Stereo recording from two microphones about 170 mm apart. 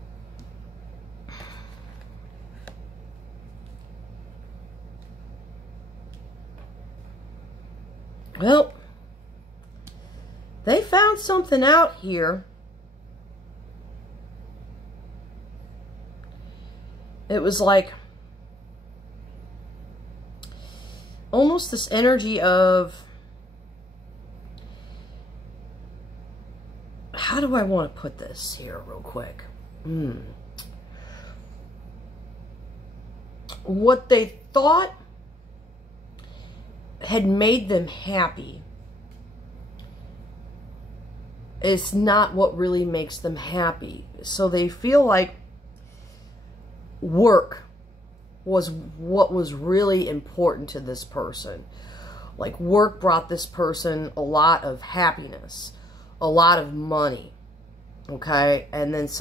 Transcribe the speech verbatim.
Well, they found something out here. It was like almost this energy of, how do I want to put this here real quick? Mm. What they thought had made them happy is not what really makes them happy. So they feel like work was what was really important to this person. Like work brought this person a lot of happiness, a lot of money, okay? And then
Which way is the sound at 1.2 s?
25° left (ahead or behind).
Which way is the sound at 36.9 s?
25° left (ahead or behind).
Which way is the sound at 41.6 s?
25° left (ahead or behind).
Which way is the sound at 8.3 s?
25° left (ahead or behind).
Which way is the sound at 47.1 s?
20° left (ahead or behind).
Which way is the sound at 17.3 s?
25° left (ahead or behind).